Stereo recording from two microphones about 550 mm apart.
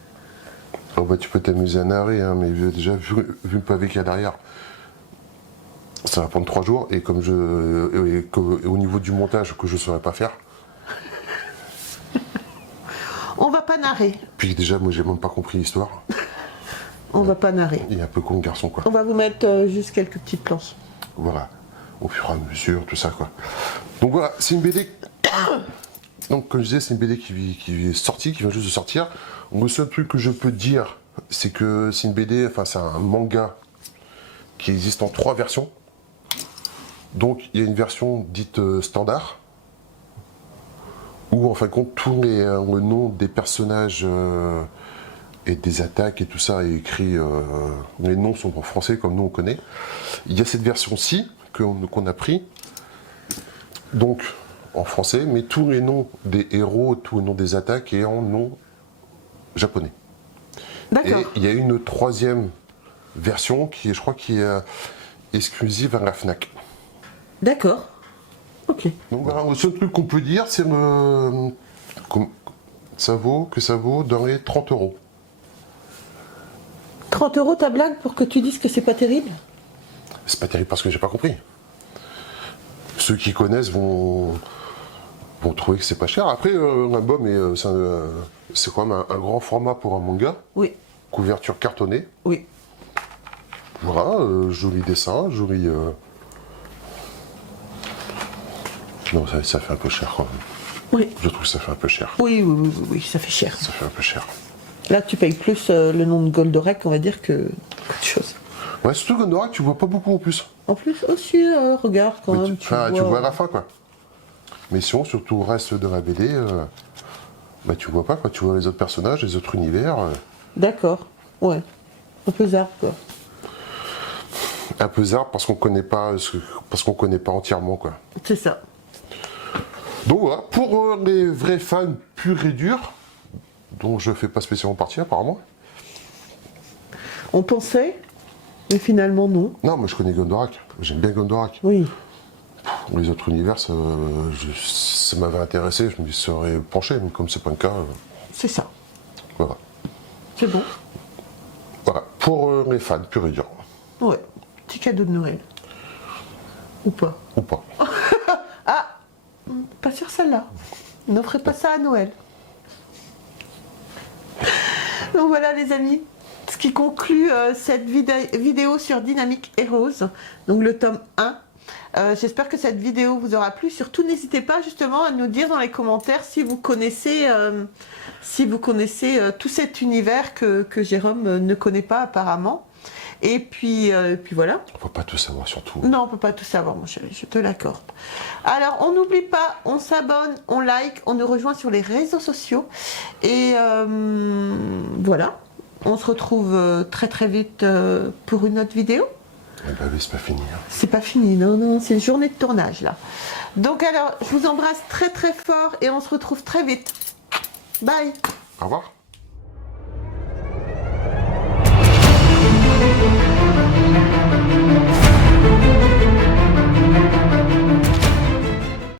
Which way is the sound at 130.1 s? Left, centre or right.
Right.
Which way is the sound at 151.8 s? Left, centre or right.
Right.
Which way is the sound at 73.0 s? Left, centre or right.
Right.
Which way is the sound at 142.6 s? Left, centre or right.
Right.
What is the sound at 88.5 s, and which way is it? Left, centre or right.
Speech, right.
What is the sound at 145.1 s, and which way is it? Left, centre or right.
Speech, right.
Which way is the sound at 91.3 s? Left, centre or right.
Right.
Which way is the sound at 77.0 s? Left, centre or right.
Centre.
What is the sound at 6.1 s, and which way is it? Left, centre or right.
Speech, right.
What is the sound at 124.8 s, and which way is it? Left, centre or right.
Speech, right.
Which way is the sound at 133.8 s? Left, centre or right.
Right.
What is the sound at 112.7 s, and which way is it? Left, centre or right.
Speech, right.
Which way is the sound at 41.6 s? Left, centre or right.
Right.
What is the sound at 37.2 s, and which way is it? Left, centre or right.
Speech, right.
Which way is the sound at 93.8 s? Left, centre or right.
Right.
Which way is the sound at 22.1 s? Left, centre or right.
Right.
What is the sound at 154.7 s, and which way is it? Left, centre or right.
Speech, left.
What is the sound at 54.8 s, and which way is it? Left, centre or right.
Speech, right.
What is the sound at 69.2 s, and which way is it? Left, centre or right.
Speech, right.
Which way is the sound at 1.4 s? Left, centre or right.
Right.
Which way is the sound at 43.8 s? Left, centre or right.
Right.